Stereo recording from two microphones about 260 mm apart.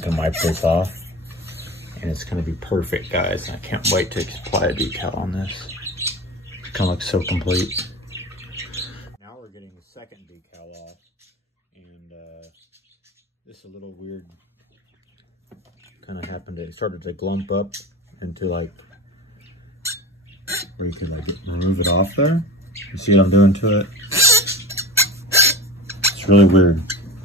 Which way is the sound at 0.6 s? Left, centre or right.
Left.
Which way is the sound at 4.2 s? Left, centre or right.
Centre.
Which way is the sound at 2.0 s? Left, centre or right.
Centre.